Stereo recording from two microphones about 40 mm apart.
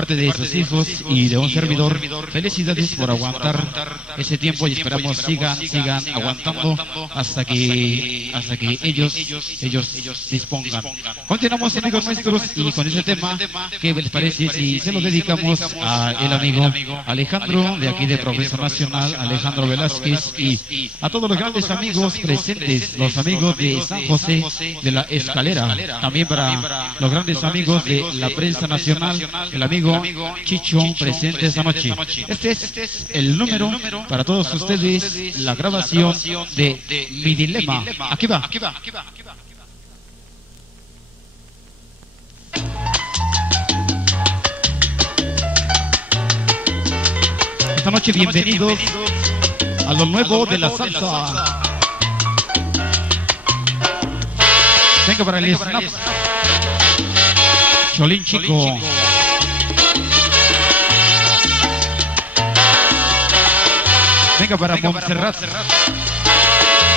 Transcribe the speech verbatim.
parte de sus hijos y de un servidor, felicidades por aguantar ese tiempo y esperamos sigan, sigan aguantando hasta que hasta que ellos ellos dispongan. Continuamos, amigos nuestros, y con ese tema, ¿qué les parece si se lo dedicamos a el amigo Alejandro de aquí de Progreso Nacional, Alejandro Velázquez, y a todos los grandes amigos presentes, los amigos de San José de la Escalera, también para los grandes amigos de la prensa nacional, el amigo Chicho presente esta noche. Este es el número para todos ustedes, la grabación de Mi Dilema. Aquí va. Esta noche bienvenidos a lo nuevo de la salsa. Venga para el snap. Cholín Chico. Venga para Montserrat.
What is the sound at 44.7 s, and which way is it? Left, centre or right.
Music, right.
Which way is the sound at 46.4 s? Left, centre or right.
Right.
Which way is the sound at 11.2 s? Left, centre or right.
Right.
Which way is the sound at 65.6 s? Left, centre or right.
Right.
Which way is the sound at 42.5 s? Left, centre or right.
Right.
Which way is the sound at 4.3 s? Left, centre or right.
Right.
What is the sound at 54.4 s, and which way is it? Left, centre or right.
Music, right.